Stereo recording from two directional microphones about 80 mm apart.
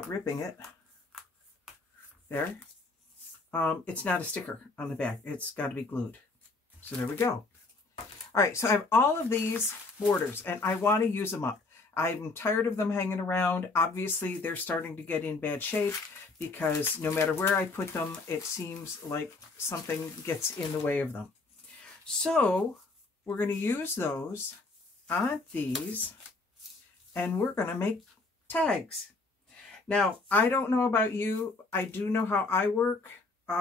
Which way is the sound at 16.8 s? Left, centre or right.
Left.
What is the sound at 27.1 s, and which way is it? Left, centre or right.
Speech, left.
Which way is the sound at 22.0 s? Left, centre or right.
Centre.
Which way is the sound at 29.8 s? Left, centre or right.
Centre.